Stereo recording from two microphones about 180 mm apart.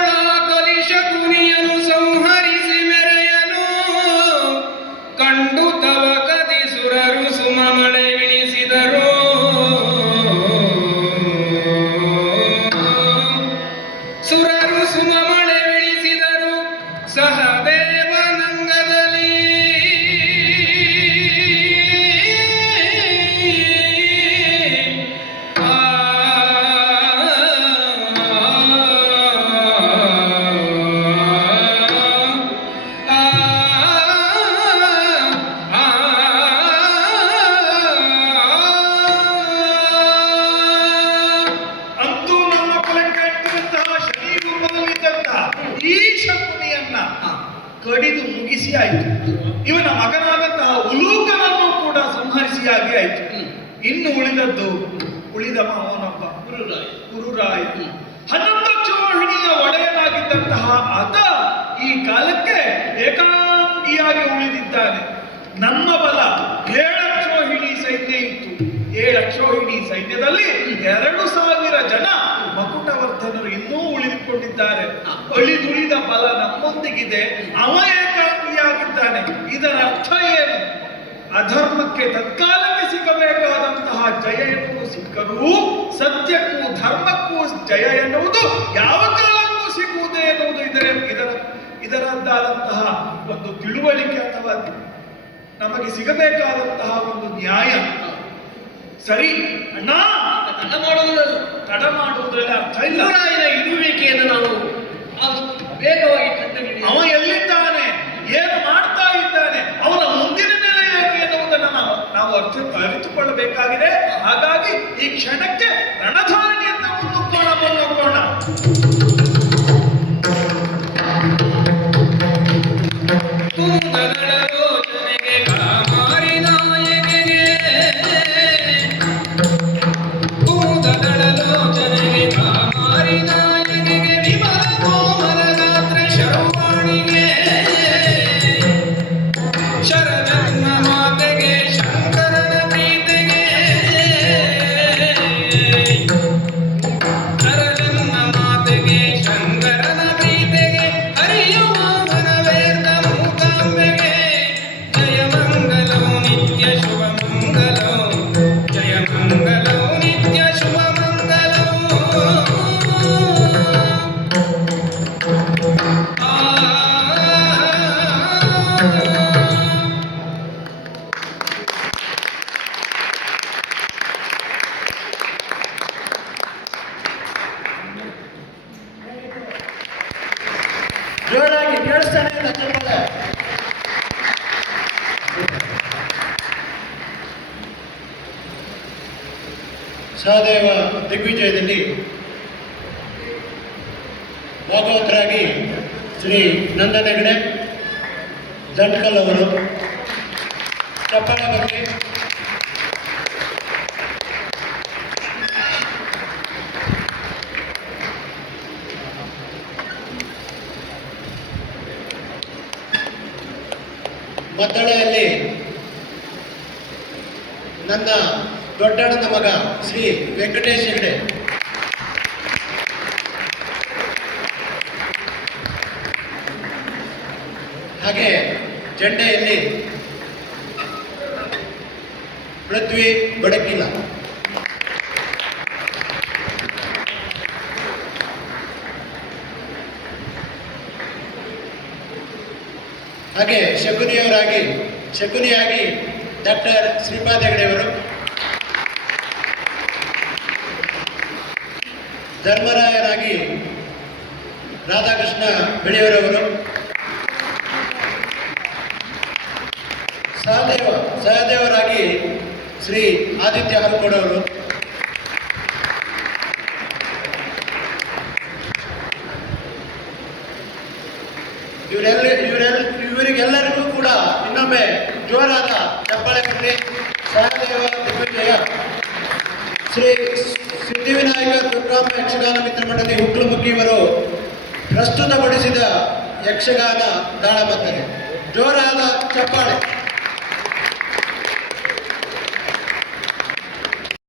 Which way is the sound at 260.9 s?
60° left (ahead or behind).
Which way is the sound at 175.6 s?
50° left (ahead or behind).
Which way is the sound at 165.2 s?
65° left (ahead or behind).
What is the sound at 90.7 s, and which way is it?
A man's voice, 60° left (ahead or behind).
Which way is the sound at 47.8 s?
65° left (ahead or behind).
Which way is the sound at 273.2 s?
60° left (ahead or behind).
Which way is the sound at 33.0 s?
60° left (ahead or behind).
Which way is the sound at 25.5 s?
60° left (ahead or behind).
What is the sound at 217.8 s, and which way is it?
A man's voice, 55° left (ahead or behind).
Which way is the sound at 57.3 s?
65° left (ahead or behind).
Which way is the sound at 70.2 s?
65° left (ahead or behind).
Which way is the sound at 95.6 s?
65° left (ahead or behind).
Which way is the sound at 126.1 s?
55° left (ahead or behind).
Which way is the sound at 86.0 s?
60° left (ahead or behind).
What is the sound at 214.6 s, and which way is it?
A man's voice, 55° left (ahead or behind).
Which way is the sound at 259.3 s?
35° right (ahead or behind).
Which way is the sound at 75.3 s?
65° left (ahead or behind).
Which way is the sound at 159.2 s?
60° left (ahead or behind).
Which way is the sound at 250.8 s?
65° right (ahead or behind).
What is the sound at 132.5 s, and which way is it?
Music, 55° left (ahead or behind).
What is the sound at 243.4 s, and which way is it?
A man's voice, 55° left (ahead or behind).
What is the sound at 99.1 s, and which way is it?
A man's voice, 60° left (ahead or behind).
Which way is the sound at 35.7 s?
60° left (ahead or behind).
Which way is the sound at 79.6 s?
65° left (ahead or behind).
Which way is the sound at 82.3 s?
65° left (ahead or behind).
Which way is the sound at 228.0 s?
55° left (ahead or behind).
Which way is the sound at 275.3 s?
60° left (ahead or behind).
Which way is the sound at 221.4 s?
55° right (ahead or behind).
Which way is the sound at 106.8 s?
60° left (ahead or behind).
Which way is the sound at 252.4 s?
55° left (ahead or behind).